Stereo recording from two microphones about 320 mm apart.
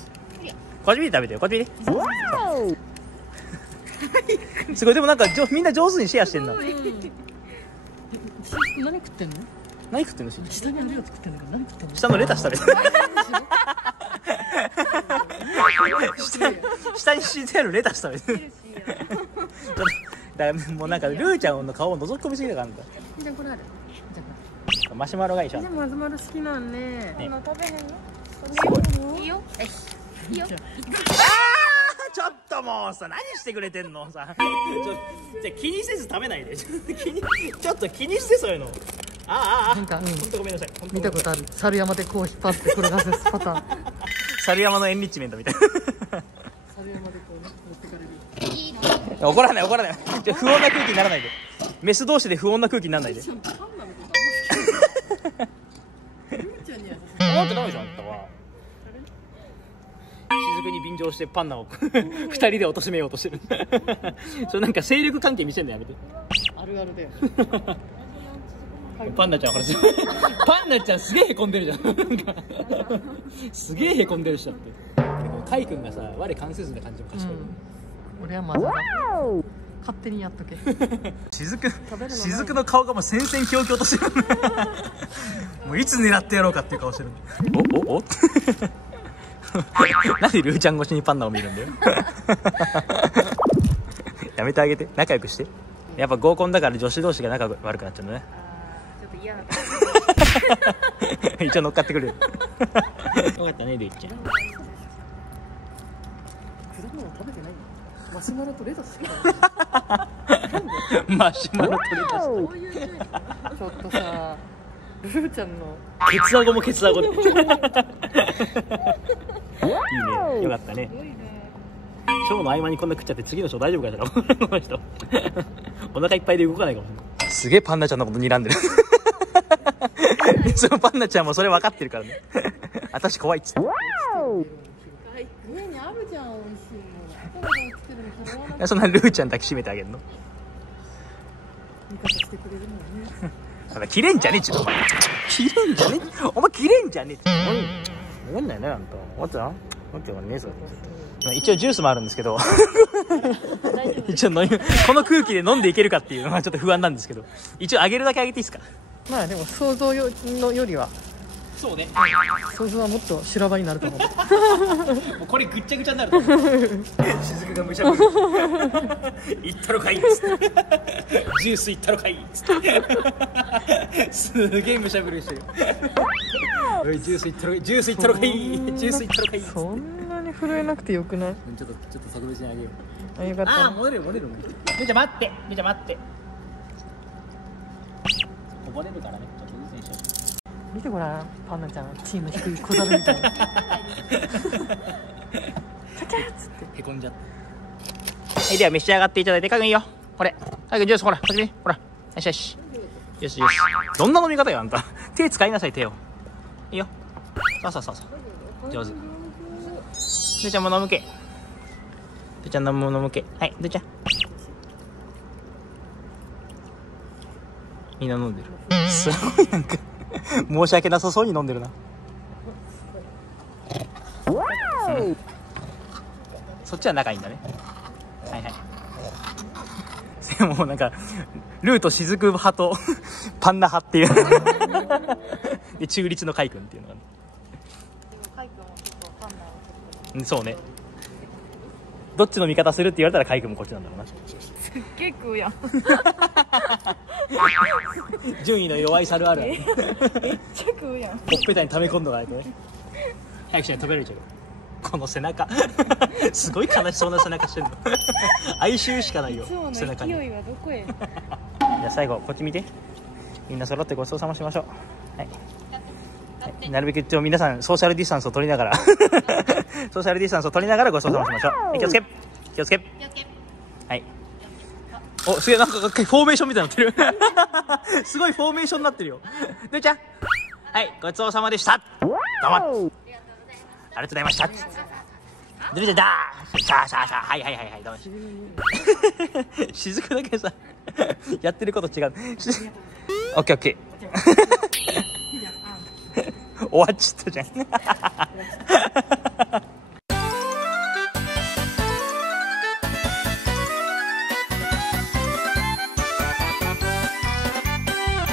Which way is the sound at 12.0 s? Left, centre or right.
Centre.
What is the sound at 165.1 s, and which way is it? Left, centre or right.
Speech, centre.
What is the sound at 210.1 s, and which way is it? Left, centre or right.
Speech, centre.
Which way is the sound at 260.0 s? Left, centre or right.
Right.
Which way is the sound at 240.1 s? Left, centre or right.
Centre.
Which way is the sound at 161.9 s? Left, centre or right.
Centre.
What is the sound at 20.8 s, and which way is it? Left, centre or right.
Boing, centre.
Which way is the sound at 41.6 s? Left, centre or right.
Centre.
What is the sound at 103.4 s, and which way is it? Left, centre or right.
Speech, centre.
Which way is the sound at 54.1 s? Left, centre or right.
Centre.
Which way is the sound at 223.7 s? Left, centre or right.
Centre.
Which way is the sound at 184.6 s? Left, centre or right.
Centre.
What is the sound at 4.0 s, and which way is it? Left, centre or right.
Speech, right.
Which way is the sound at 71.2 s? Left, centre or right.
Centre.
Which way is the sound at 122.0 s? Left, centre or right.
Centre.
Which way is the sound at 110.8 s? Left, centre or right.
Centre.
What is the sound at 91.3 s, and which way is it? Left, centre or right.
Speech, right.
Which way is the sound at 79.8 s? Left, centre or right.
Centre.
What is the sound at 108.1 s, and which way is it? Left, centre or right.
A woman's voice, centre.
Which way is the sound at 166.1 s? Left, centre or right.
Centre.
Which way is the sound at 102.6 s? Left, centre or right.
Centre.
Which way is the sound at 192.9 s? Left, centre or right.
Right.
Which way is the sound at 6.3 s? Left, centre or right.
Right.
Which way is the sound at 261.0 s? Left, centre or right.
Centre.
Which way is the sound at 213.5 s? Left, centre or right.
Centre.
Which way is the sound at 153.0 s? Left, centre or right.
Centre.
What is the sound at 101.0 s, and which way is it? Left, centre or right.
Speech, centre.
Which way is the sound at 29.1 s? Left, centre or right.
Right.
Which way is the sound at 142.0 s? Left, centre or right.
Centre.